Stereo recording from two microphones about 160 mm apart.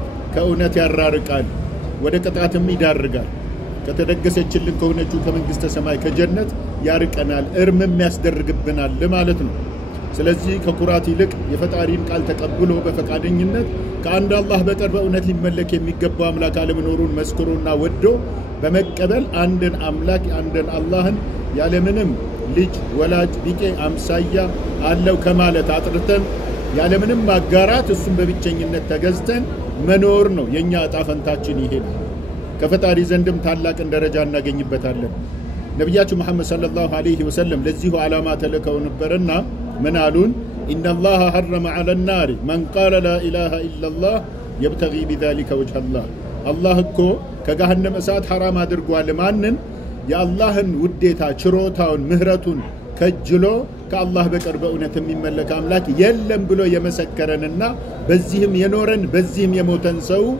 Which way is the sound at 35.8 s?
65° left (ahead or behind).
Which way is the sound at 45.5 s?
60° left (ahead or behind).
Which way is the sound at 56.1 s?
65° left (ahead or behind).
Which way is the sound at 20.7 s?
65° left (ahead or behind).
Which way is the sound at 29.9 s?
65° left (ahead or behind).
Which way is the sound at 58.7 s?
65° left (ahead or behind).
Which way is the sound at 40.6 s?
65° left (ahead or behind).